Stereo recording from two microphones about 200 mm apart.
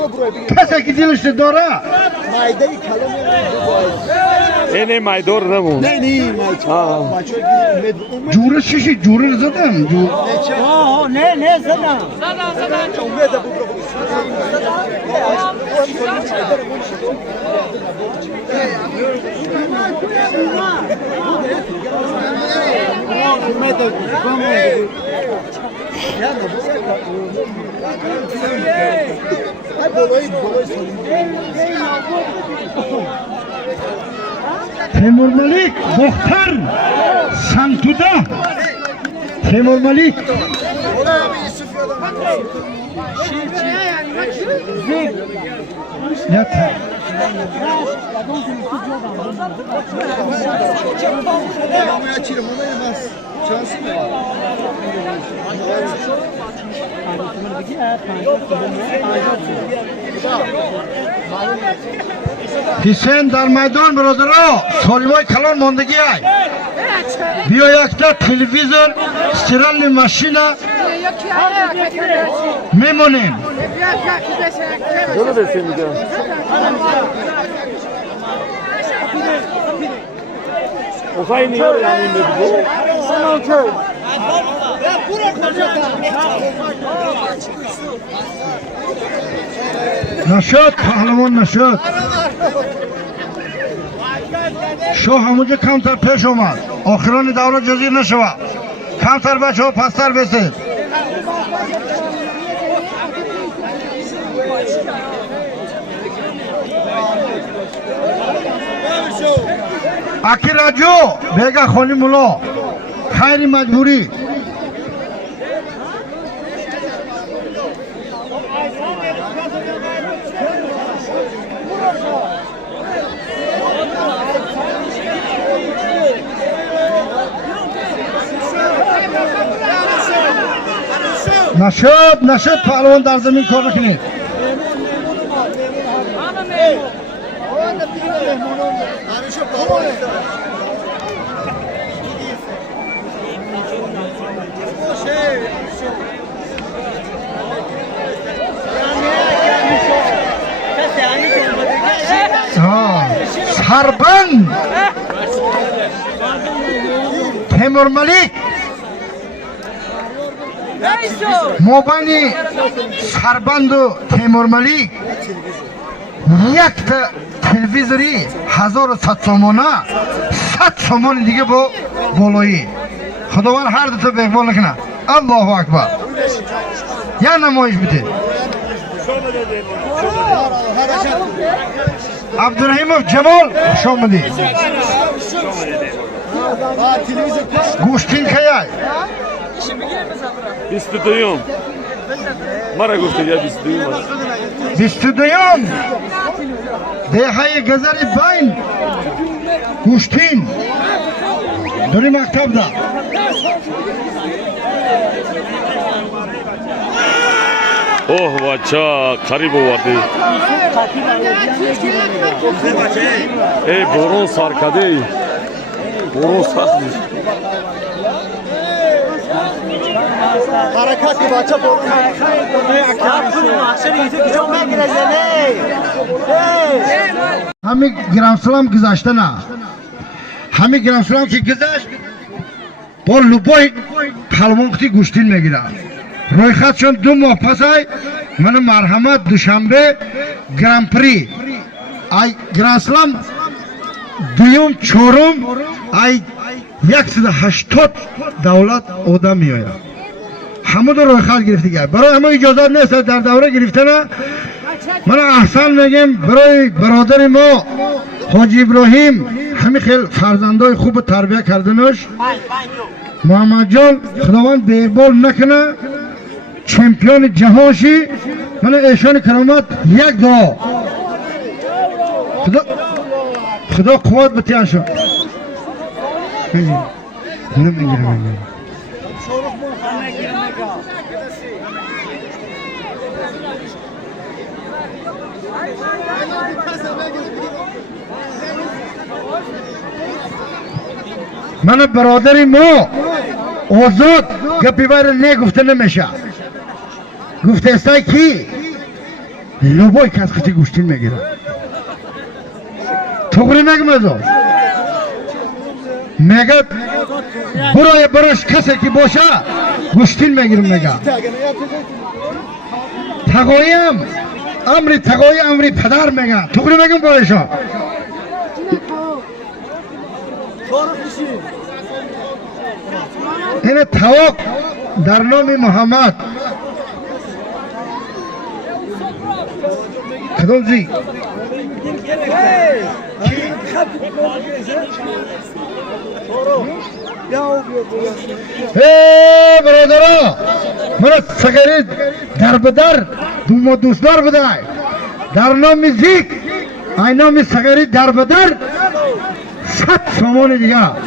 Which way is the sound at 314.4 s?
30° left (ahead or behind).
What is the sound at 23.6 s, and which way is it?
Speech, 25° left (ahead or behind).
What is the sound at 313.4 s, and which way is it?
A man's voice, 50° left (ahead or behind).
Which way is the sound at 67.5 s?
20° left (ahead or behind).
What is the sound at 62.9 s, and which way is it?
A man's voice, 25° left (ahead or behind).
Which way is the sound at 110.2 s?
15° left (ahead or behind).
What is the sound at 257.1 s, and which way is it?
Speech, 35° left (ahead or behind).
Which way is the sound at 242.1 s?
30° left (ahead or behind).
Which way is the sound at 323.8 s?
40° left (ahead or behind).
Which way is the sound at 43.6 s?
20° right (ahead or behind).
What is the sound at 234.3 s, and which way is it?
A man's voice, 55° left (ahead or behind).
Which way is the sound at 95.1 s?
25° left (ahead or behind).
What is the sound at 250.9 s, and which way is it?
Speech, 35° left (ahead or behind).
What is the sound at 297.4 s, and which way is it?
A man's voice, 15° left (ahead or behind).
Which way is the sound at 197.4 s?
20° left (ahead or behind).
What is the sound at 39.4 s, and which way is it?
A man's voice, 30° left (ahead or behind).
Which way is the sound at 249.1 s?
35° left (ahead or behind).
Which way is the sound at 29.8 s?
50° left (ahead or behind).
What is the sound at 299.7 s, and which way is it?
A man's voice, 35° left (ahead or behind).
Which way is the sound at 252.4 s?
30° left (ahead or behind).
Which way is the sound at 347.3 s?
15° left (ahead or behind).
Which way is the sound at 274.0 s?
15° left (ahead or behind).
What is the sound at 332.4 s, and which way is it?
A man's voice, 40° left (ahead or behind).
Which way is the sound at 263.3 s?
30° left (ahead or behind).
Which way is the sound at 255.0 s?
10° left (ahead or behind).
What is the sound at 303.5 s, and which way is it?
A man's voice, 35° left (ahead or behind).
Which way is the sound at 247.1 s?
10° left (ahead or behind).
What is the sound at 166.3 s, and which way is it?
A man's voice, 20° left (ahead or behind).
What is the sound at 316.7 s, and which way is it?
A man's voice, 30° left (ahead or behind).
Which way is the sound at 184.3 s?
40° right (ahead or behind).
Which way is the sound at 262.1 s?
10° right (ahead or behind).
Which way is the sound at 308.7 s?
55° left (ahead or behind).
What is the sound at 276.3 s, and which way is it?
Chatter, 35° left (ahead or behind).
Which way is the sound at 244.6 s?
20° left (ahead or behind).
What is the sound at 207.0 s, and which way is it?
Crowd, 70° right (ahead or behind).